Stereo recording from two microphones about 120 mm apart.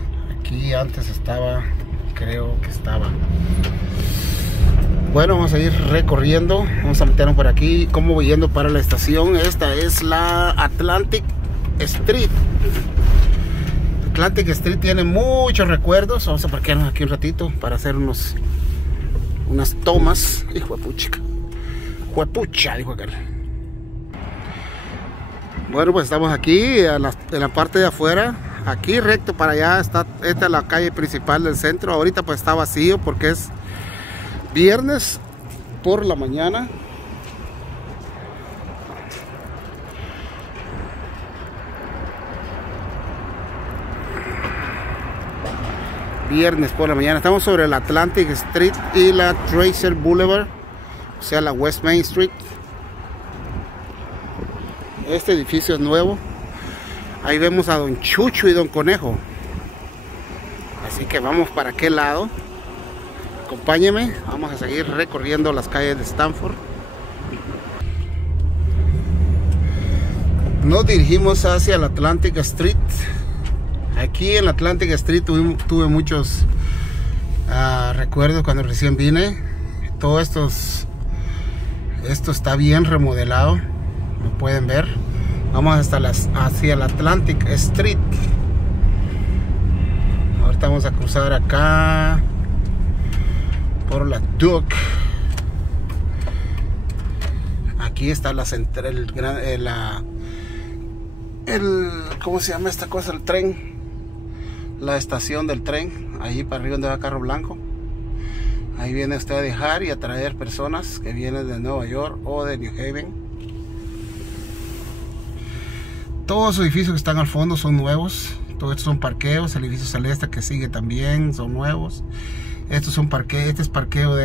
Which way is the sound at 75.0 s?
15° right (ahead or behind).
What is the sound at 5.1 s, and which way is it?
Speech, 10° right (ahead or behind).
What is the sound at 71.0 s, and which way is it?
Speech, 5° left (ahead or behind).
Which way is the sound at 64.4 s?
Centre (ahead or behind).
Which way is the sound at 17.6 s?
20° right (ahead or behind).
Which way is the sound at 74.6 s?
Centre (ahead or behind).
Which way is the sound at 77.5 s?
5° right (ahead or behind).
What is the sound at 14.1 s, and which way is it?
Speech, 20° right (ahead or behind).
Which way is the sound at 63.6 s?
15° right (ahead or behind).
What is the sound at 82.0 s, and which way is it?
Speech, 5° right (ahead or behind).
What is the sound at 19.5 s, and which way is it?
Speech, 40° right (ahead or behind).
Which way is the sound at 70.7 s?
10° right (ahead or behind).